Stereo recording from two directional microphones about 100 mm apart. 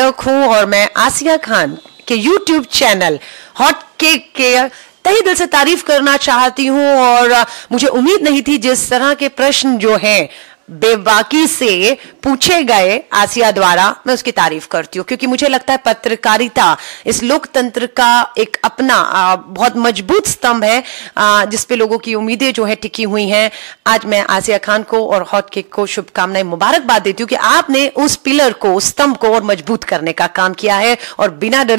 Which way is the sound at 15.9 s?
15° right (ahead or behind).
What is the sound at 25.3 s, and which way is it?
Speech, 15° right (ahead or behind).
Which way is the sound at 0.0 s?
15° right (ahead or behind).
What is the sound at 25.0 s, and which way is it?
A woman's voice, 25° right (ahead or behind).